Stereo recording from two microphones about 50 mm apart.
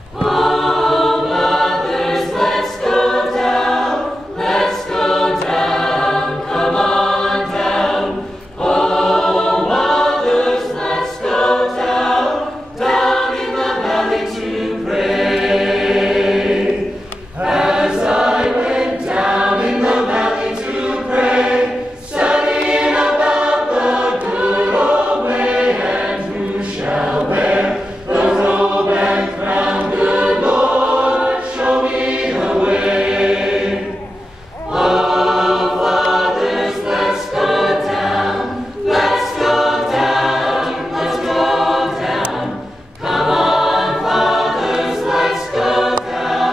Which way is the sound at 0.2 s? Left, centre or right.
Centre.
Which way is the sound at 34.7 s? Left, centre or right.
Centre.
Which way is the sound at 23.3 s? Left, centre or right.
Centre.